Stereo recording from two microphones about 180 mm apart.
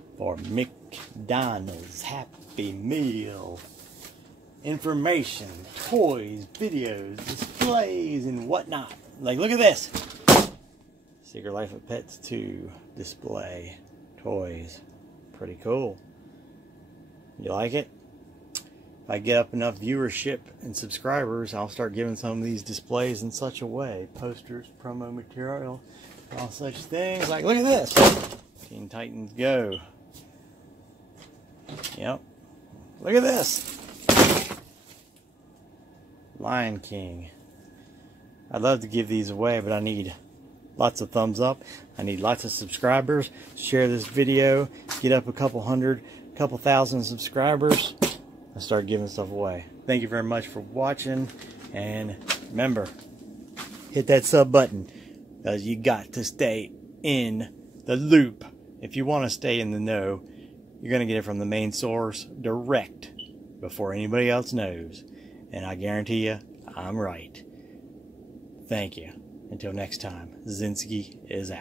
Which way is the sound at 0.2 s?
30° right (ahead or behind).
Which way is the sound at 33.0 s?
15° right (ahead or behind).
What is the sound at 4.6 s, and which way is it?
A man's voice, 25° right (ahead or behind).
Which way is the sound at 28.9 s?
5° right (ahead or behind).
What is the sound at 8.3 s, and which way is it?
A man's voice, 35° right (ahead or behind).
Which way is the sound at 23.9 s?
20° right (ahead or behind).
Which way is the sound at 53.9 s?
20° right (ahead or behind).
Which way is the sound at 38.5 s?
15° right (ahead or behind).